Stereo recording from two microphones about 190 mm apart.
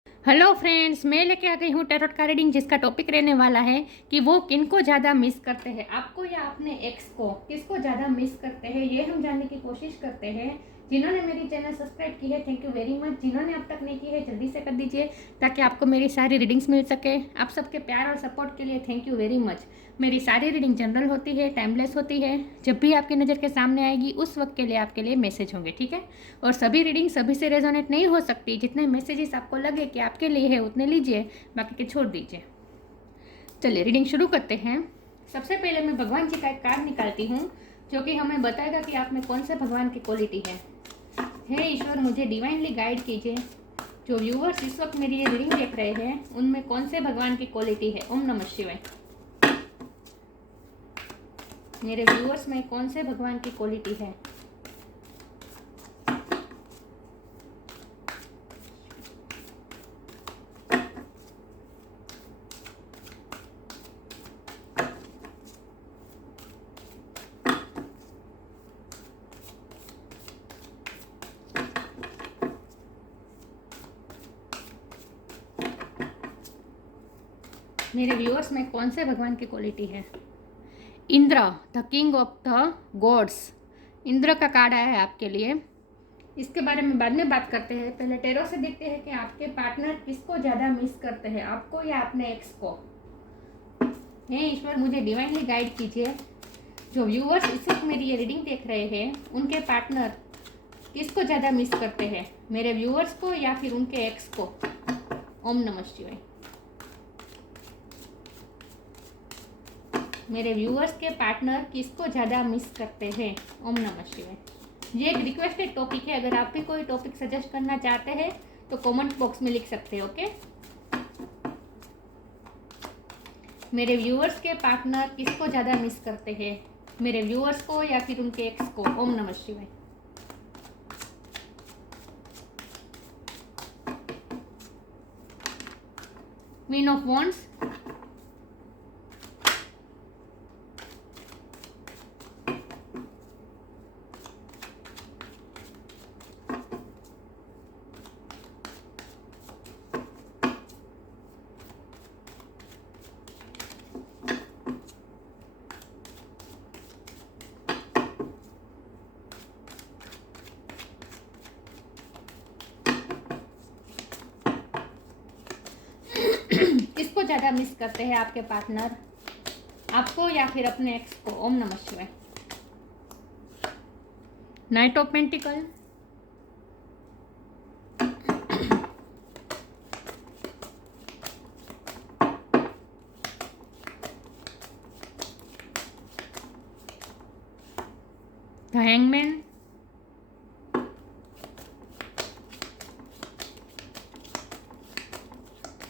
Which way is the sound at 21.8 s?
55° left (ahead or behind).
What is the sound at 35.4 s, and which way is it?
A woman's voice, 50° left (ahead or behind).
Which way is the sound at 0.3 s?
60° left (ahead or behind).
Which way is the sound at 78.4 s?
50° left (ahead or behind).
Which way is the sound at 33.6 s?
55° left (ahead or behind).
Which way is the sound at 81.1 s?
55° left (ahead or behind).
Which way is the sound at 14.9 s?
60° left (ahead or behind).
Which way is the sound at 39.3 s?
50° left (ahead or behind).